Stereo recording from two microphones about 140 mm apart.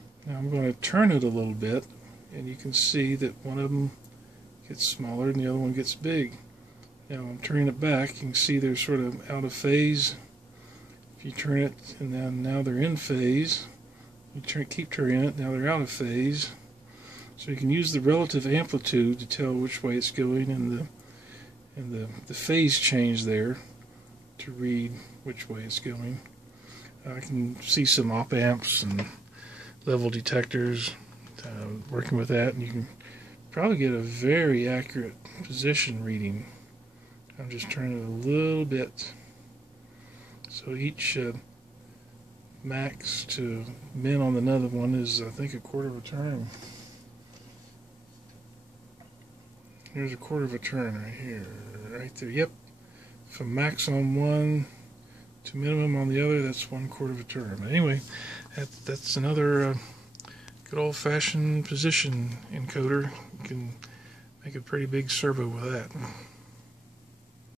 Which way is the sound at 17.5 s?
15° right (ahead or behind).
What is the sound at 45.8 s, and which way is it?
Speech, 25° right (ahead or behind).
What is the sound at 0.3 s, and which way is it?
Speech, 20° right (ahead or behind).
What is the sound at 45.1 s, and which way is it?
Speech, 10° right (ahead or behind).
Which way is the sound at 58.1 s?
10° right (ahead or behind).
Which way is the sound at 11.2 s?
15° right (ahead or behind).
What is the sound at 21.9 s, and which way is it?
Speech, 10° right (ahead or behind).